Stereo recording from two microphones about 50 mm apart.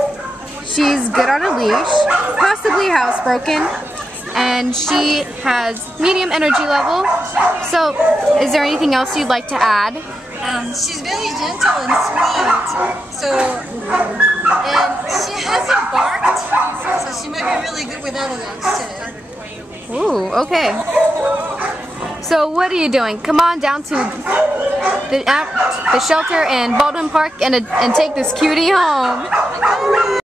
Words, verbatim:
She's good on a leash, possibly housebroken, and she has medium energy level. So, is there anything else you'd like to add? Um, she's very gentle and sweet. So, and she hasn't barked, so she might be really good with other dogs today. Ooh, okay. So, what are you doing? Come on down to the, uh, the shelter in Baldwin Park and, uh, and take this cutie home.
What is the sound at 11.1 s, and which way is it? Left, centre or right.
A woman's voice, centre.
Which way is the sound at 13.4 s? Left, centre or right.
Right.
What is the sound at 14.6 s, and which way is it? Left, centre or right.
A woman's voice, centre.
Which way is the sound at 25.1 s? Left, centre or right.
Centre.